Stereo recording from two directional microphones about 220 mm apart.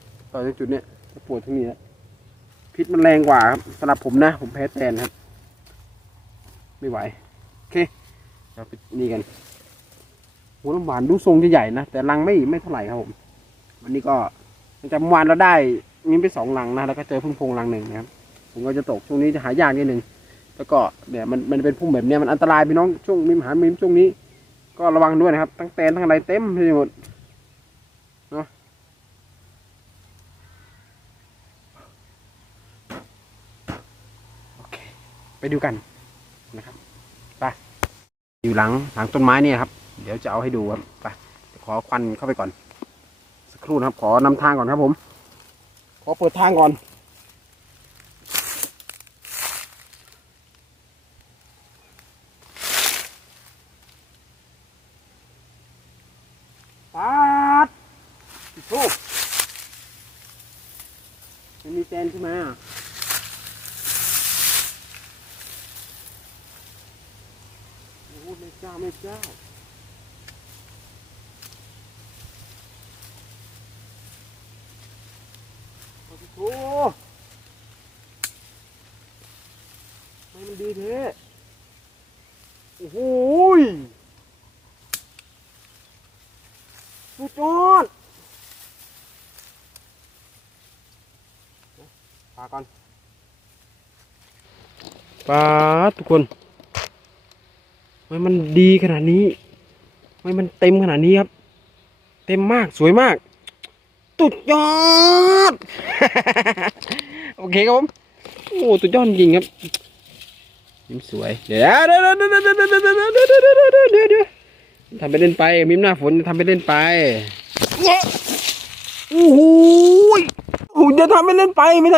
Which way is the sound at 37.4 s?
5° right (ahead or behind).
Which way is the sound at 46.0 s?
25° right (ahead or behind).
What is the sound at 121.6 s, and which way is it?
Speech, 15° right (ahead or behind).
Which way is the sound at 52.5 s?
Centre (ahead or behind).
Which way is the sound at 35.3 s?
Centre (ahead or behind).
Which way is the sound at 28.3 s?
5° right (ahead or behind).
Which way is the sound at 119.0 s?
Centre (ahead or behind).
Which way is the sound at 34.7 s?
5° right (ahead or behind).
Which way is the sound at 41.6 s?
5° right (ahead or behind).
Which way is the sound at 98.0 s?
5° right (ahead or behind).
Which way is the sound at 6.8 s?
5° right (ahead or behind).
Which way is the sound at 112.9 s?
10° right (ahead or behind).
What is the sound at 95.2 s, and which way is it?
Speech, 5° right (ahead or behind).